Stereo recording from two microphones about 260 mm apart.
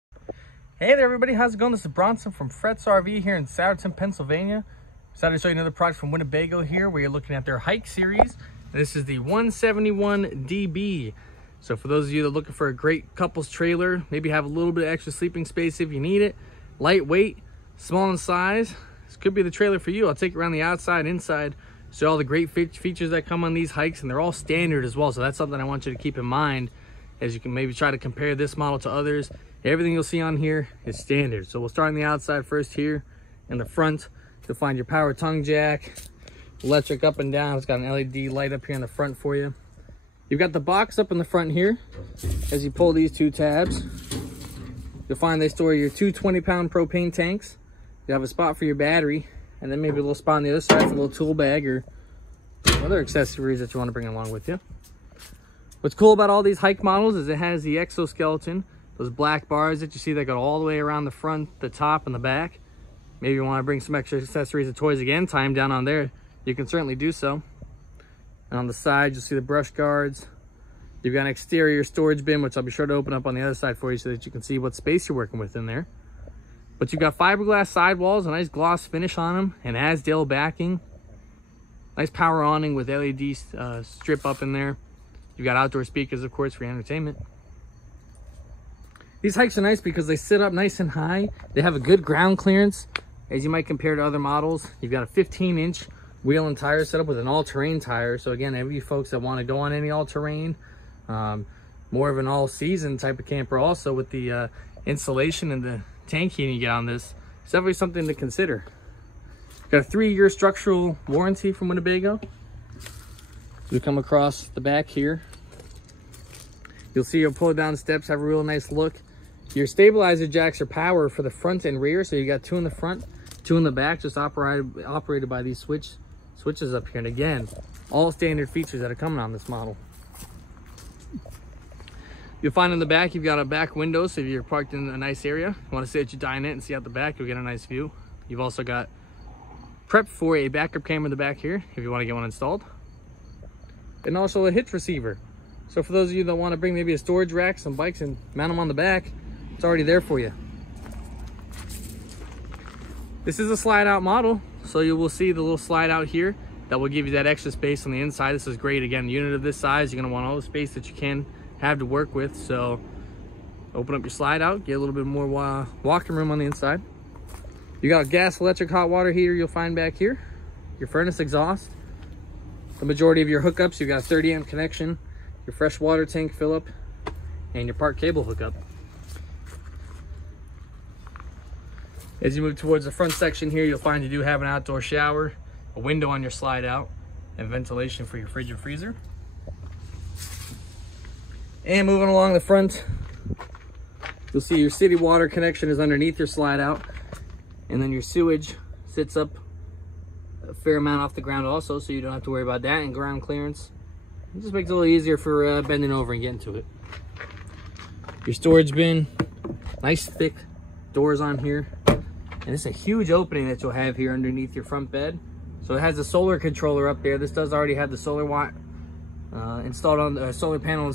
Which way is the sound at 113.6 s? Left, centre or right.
Right.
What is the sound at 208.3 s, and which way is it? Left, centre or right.
Speech, right.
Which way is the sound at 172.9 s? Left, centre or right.
Centre.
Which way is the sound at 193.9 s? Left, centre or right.
Centre.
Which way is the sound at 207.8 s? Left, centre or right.
Centre.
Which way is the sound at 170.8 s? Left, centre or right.
Centre.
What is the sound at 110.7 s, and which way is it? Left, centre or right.
Speech, centre.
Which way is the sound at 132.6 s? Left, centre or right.
Centre.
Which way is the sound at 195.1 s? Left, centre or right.
Centre.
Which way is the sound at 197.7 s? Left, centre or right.
Centre.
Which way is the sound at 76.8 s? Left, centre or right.
Centre.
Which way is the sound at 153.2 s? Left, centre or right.
Centre.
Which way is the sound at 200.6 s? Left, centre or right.
Centre.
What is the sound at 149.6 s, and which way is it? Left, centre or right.
Speech, centre.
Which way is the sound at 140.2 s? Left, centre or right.
Centre.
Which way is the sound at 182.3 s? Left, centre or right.
Centre.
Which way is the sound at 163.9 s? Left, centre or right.
Centre.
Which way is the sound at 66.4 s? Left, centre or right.
Centre.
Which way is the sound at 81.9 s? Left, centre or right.
Centre.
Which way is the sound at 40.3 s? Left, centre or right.
Centre.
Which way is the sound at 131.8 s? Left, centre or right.
Centre.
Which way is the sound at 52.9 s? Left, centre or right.
Centre.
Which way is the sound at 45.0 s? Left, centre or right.
Centre.